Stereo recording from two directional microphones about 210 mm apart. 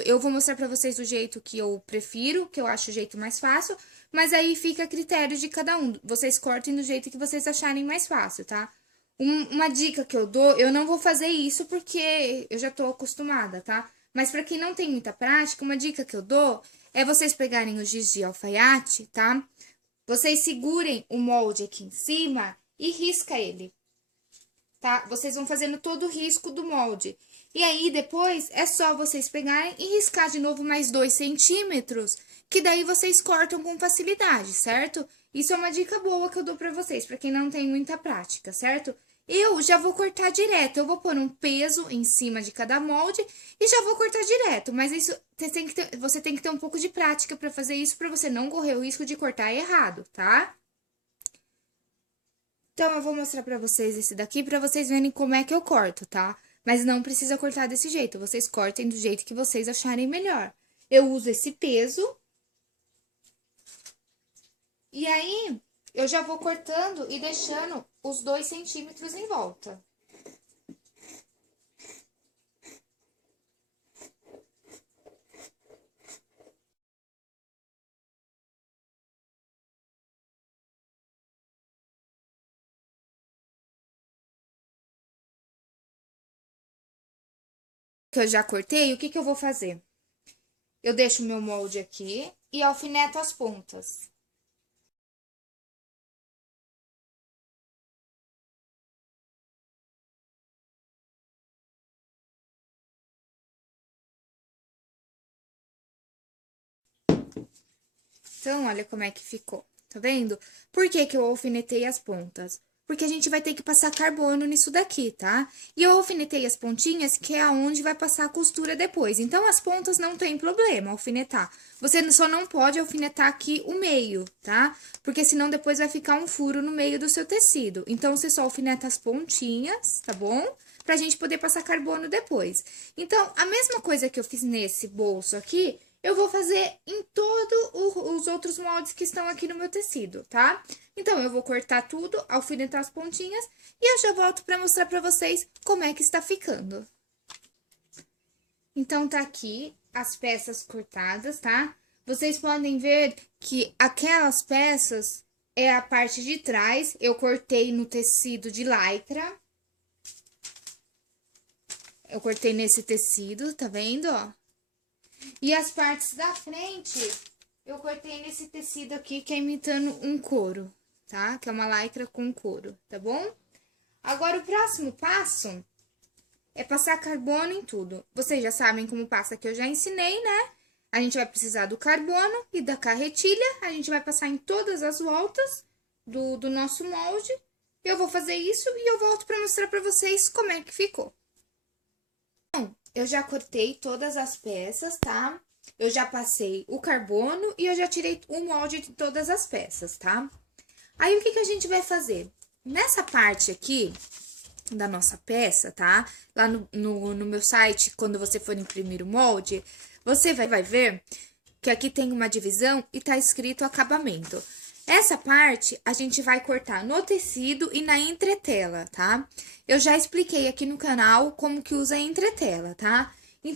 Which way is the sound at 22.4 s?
30° right (ahead or behind).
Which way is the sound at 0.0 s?
50° right (ahead or behind).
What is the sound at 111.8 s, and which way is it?
Speech, 50° right (ahead or behind).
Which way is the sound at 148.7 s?
50° right (ahead or behind).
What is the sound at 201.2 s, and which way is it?
A woman's voice, 45° right (ahead or behind).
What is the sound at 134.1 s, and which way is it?
Speech, 50° right (ahead or behind).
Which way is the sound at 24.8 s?
30° right (ahead or behind).